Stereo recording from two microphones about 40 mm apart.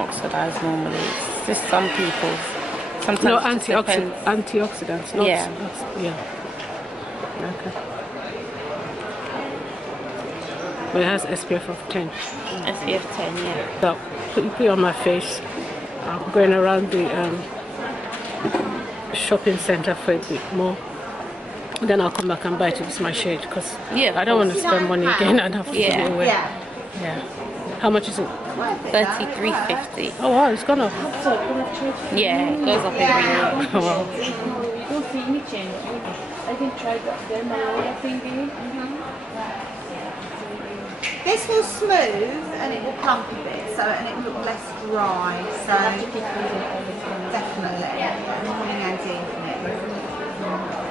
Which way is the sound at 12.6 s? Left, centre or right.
Right.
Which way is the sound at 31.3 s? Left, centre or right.
Right.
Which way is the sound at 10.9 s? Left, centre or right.
Centre.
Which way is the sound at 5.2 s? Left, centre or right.
Right.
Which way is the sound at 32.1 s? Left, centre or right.
Right.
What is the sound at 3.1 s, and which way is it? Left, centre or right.
A woman's voice, right.